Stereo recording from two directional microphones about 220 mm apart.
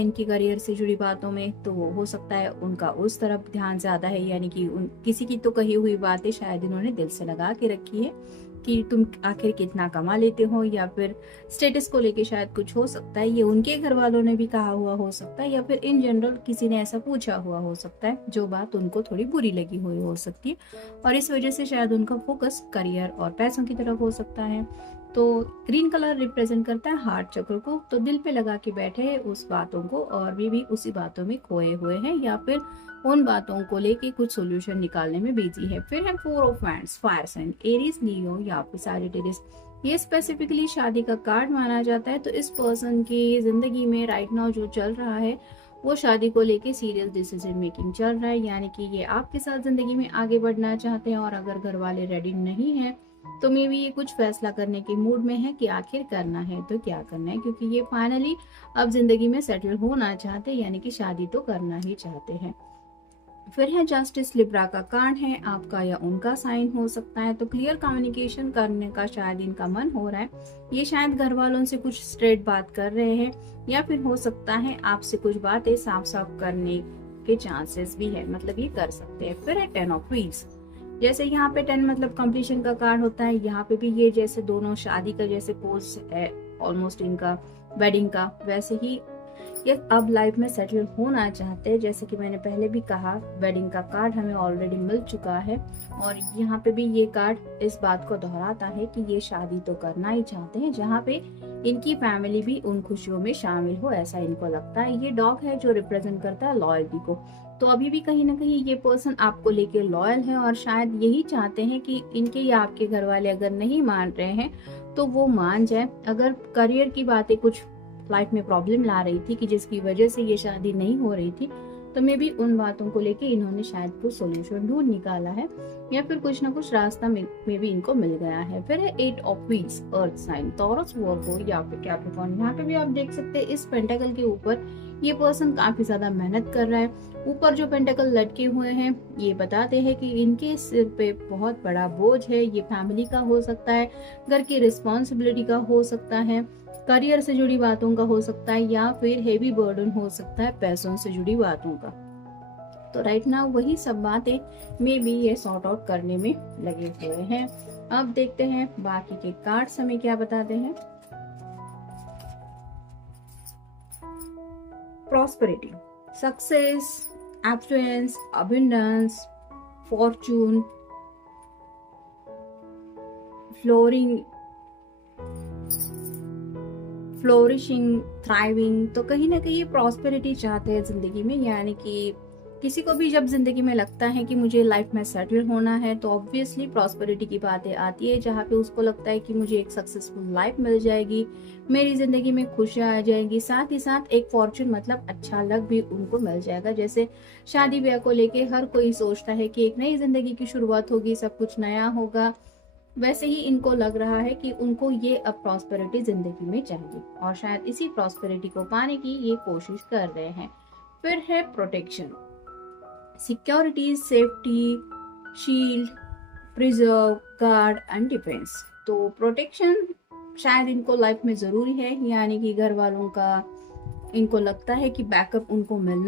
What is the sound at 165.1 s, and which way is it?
Speech, 55° left (ahead or behind).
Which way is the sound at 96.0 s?
55° left (ahead or behind).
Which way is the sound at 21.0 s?
50° left (ahead or behind).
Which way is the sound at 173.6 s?
55° left (ahead or behind).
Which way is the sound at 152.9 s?
55° left (ahead or behind).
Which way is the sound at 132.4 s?
55° left (ahead or behind).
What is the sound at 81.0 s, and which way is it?
A woman's voice, 55° left (ahead or behind).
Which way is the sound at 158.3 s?
55° left (ahead or behind).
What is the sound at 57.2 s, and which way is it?
A woman's voice, 55° left (ahead or behind).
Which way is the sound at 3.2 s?
50° left (ahead or behind).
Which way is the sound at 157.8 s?
55° left (ahead or behind).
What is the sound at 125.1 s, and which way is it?
A woman's voice, 55° left (ahead or behind).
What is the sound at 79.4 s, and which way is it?
A woman's voice, 55° left (ahead or behind).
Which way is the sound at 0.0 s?
55° left (ahead or behind).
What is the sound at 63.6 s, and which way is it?
A woman's voice, 55° left (ahead or behind).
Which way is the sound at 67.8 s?
55° left (ahead or behind).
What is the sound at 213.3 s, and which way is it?
Speech, 50° left (ahead or behind).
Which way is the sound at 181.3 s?
55° left (ahead or behind).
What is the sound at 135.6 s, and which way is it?
Speech, 55° left (ahead or behind).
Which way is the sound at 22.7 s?
55° left (ahead or behind).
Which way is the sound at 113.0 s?
50° left (ahead or behind).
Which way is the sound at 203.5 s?
50° left (ahead or behind).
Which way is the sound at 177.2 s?
50° left (ahead or behind).